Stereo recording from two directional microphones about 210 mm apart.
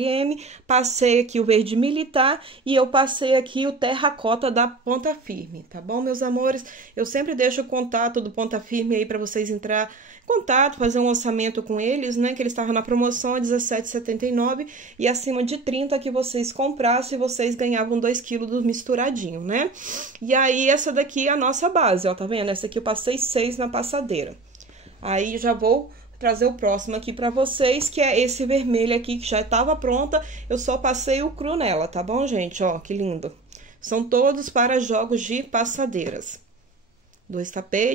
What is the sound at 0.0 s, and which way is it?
A woman's voice, 25° right (ahead or behind).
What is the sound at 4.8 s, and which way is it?
Speech, 40° right (ahead or behind).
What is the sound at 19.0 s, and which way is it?
A woman's voice, 40° right (ahead or behind).